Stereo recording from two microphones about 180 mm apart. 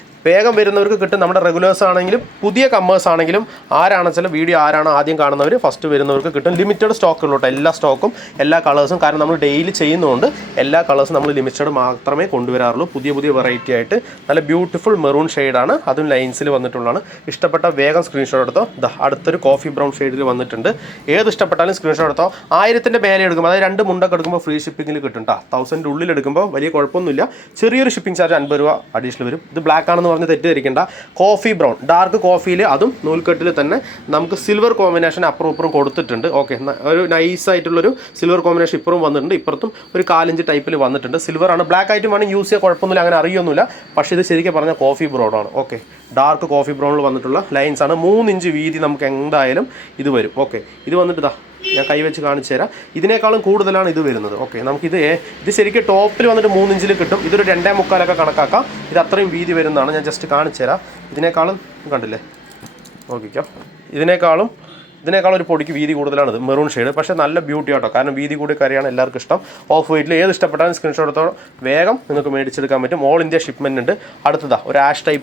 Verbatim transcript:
വേഗം വരുന്നവർക്ക് കിട്ടും. നമ്മുടെ റെഗുലേഴ്സ് ആണെങ്കിലും പുതിയ കമ്മേഴ്സ് ആണെങ്കിലും ആരാണെന്ന് വെച്ചാൽ വീഡിയോ ആരാണോ ആദ്യം കാണുന്നവർ ഫസ്റ്റ് വരുന്നവർക്ക് കിട്ടും. ലിമിറ്റഡ് സ്റ്റോക്കുള്ളൂ എല്ലാ സ്റ്റോക്കും എല്ലാ കളേഴ്സും. കാരണം നമ്മൾ ഡെയിലി ചെയ്യുന്നതുകൊണ്ട് എല്ലാ കളേഴ്സും നമ്മൾ ലിമിറ്റഡ് മാത്രമേ കൊണ്ടുവരാറുള്ളൂ. പുതിയ പുതിയ വെറൈറ്റി ആയിട്ട് നല്ല ബ്യൂട്ടിഫുൾ മെറൂൺ ഷെയ്ഡാണ്, അതും ലൈൻസിൽ വന്നിട്ടുള്ളതാണ്. ഇഷ്ടപ്പെട്ട വേഗം സ്ക്രീൻഷോട്ട് എടുത്തോ. അടുത്തൊരു കോഫി ബ്രൗൺ ഷെയ്ഡിൽ വന്നിട്ടുണ്ട്. ഏത് ഇഷ്ടപ്പെട്ടാലും സ്ക്രീൻഷോട്ട് എടുത്തോ. ആയിരത്തിൻ്റെ മേലെ എടുക്കുമ്പോൾ അതായത് രണ്ട് മുണ്ടൊക്കെ എടുക്കുമ്പോൾ ഫ്രീ ഷിപ്പിങ്ങിൽ കിട്ടും കേട്ടോ. തൗസൻഡ് ഉള്ളിൽ എടുക്കുമ്പോൾ വലിയ കുഴപ്പമൊന്നുമില്ല. ചെറിയൊരു ഷിപ്പിംഗ് ചാർജ് അൻപത് രൂപ അഡീഷണൽ വരും. ഇത് ബ്ലാക്ക് ആണെന്ന് പറഞ്ഞ് തെറ്റിദ്ധരിക്കേണ്ട. കോഫി ബ്രൗൺ ഡാർക്ക് കോഫിയിൽ അതും നൂൽക്കെട്ടിൽ തന്നെ നമുക്ക് സിൽവർ കോമ്പിനേഷൻ അപ്പുറം ഇപ്പുറം കൊടുത്തിട്ടുണ്ട്. ഓക്കെ, ഒരു നൈസ് ആയിട്ടുള്ളൊരു സിൽവർ കോമ്പിനേഷൻ ഇപ്പുറം വന്നിട്ടുണ്ട്. ഇപ്പുറത്തും ഒരു കാലിഞ്ച് ടൈപ്പിൽ വന്നിട്ടുണ്ട്. സിൽവർ ആണ്. ബ്ലാക്ക് ആയിട്ട് വേണമെങ്കിൽ യൂസ് ചെയ്യാൻ കുഴപ്പമൊന്നുമില്ല, അങ്ങനെ അറിയൊന്നുമില്ല. പക്ഷേ ഇത് ശരിക്കും പറഞ്ഞാൽ കോഫി ബ്രൗൺ ആണ്. ഓക്കെ, ഡാർക്ക് കോഫി ബ്രൗണിൽ വന്നിട്ടുള്ള ലൈൻസ് ആണ്. മൂന്നിഞ്ച് വീതി നമുക്ക് എന്തായാലും ഇത് വരും. ഓക്കെ, ഇത് വന്നിട്ട് ഇതാ ഞാൻ കൈവച്ച് കാണിച്ചു തരാം. ഇതിനേക്കാളും കൂടുതലാണ് ഇത് വരുന്നത്. ഓക്കെ, നമുക്കിത് ഇത് ശരിക്കും ടോപ്പിൽ വന്നിട്ട് മൂന്നിഞ്ചിൽ കിട്ടും. ഇതൊരു രണ്ടേ മുക്കാലൊക്കെ കണക്കാക്കാം. ഇത് അത്രയും വീതി വരുന്നതാണ്. ഞാൻ ജസ്റ്റ് കാണിച്ചു തരാം. ഇതിനേക്കാളും കണ്ടില്ലേ, നോക്കിക്കോ, ഇതിനേക്കാളും ഇതിനേക്കാളും ഒരു പൊടിക്ക് വീതി കൂടുതലാണിത്. മെറൂൺ ഷെയ്ഡ്, പക്ഷേ നല്ല ബ്യൂട്ടി ആട്ടോ. കാരണം വീതി കൂടി കറിയാണ് എല്ലാവർക്കും ഇഷ്ടം. ഓഫ് വൈറ്റിൽ ഏത് ഇഷ്ടപ്പെട്ടാലും സ്ക്രീൻഷോട്ട് എടുത്തോളം വേഗം നിങ്ങൾക്ക് മേടിച്ചെടുക്കാൻ പറ്റും. ഓൾ ഇന്ത്യ ഷിപ്മെൻ്റ് ഉണ്ട്. അടുത്തതാ ഒരു ആഷ് ടൈപ്പ്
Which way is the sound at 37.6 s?
5° right (ahead or behind).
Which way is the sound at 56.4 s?
5° right (ahead or behind).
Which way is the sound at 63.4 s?
10° right (ahead or behind).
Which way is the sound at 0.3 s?
5° right (ahead or behind).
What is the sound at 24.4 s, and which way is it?
Speech, 15° right (ahead or behind).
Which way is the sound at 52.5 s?
15° right (ahead or behind).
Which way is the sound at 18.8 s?
5° right (ahead or behind).